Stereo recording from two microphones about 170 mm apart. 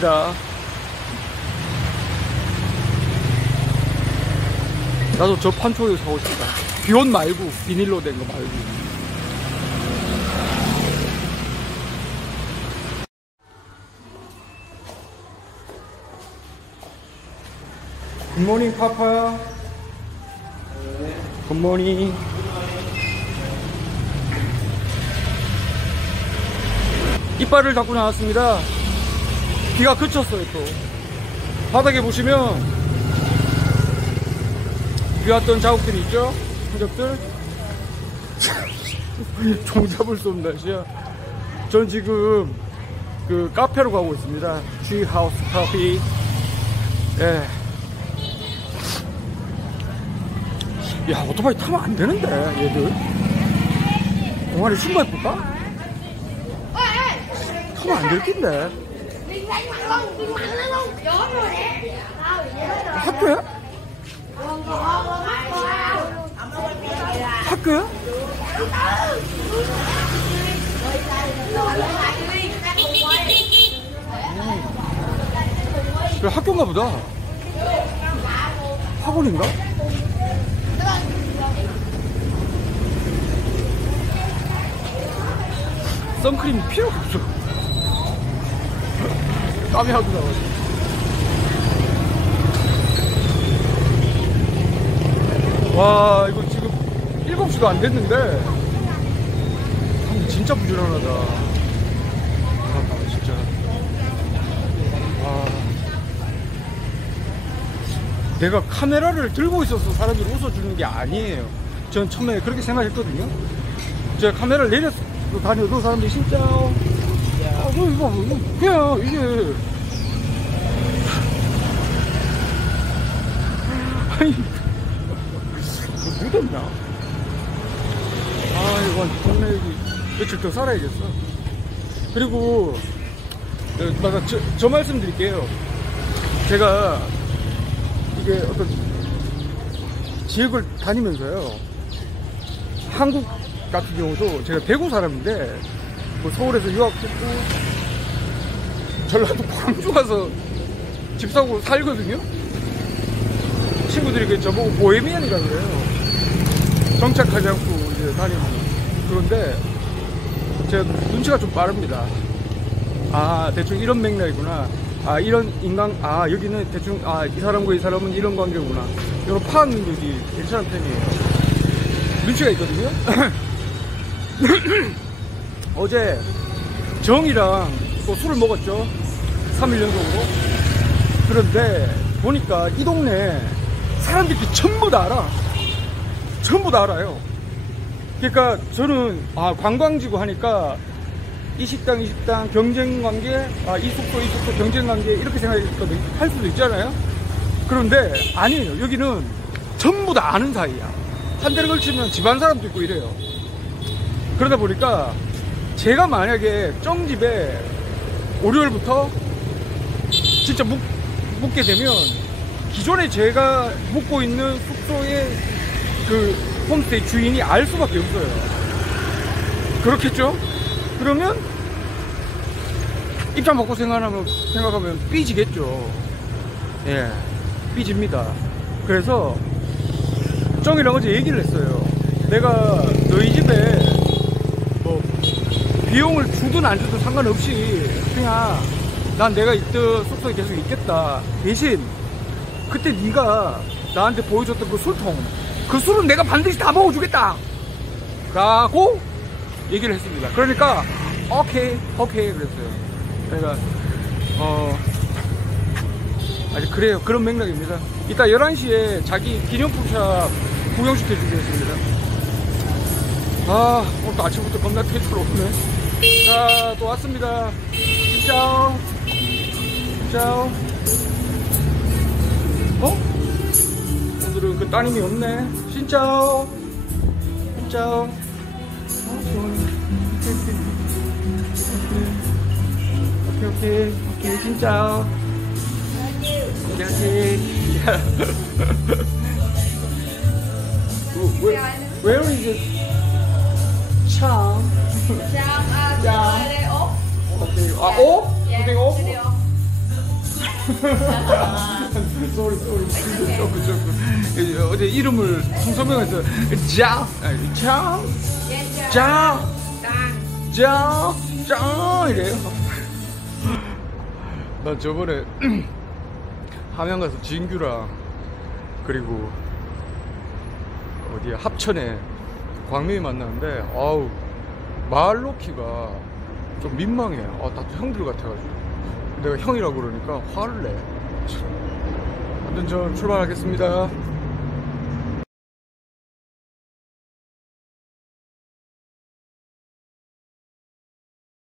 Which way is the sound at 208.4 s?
Centre (ahead or behind).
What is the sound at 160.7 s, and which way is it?
Speech, centre (ahead or behind).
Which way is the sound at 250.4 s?
15° right (ahead or behind).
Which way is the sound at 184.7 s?
15° right (ahead or behind).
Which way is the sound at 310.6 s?
15° left (ahead or behind).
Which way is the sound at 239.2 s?
Centre (ahead or behind).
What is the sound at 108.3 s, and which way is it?
Speech, centre (ahead or behind).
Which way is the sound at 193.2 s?
5° right (ahead or behind).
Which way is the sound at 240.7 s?
15° right (ahead or behind).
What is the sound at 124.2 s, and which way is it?
Speech, 10° right (ahead or behind).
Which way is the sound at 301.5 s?
20° left (ahead or behind).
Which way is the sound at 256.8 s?
5° right (ahead or behind).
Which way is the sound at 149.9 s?
Centre (ahead or behind).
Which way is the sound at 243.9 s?
Centre (ahead or behind).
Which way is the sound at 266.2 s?
Centre (ahead or behind).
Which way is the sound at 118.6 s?
5° left (ahead or behind).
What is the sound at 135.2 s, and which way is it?
Speech, 10° right (ahead or behind).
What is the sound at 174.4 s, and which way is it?
Speech, 15° right (ahead or behind).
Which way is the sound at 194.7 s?
15° right (ahead or behind).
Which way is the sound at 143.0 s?
15° right (ahead or behind).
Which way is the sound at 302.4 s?
15° left (ahead or behind).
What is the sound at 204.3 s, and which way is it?
Speech, 10° right (ahead or behind).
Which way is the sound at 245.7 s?
10° right (ahead or behind).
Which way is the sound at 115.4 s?
15° right (ahead or behind).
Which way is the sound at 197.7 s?
15° right (ahead or behind).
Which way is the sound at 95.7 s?
5° left (ahead or behind).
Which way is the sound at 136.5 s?
10° right (ahead or behind).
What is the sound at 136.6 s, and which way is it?
Vehicle, centre (ahead or behind).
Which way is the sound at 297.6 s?
20° left (ahead or behind).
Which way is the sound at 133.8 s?
Centre (ahead or behind).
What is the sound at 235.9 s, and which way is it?
Speech, centre (ahead or behind).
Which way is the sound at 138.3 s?
15° right (ahead or behind).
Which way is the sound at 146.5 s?
15° right (ahead or behind).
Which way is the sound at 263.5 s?
Centre (ahead or behind).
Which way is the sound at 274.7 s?
Centre (ahead or behind).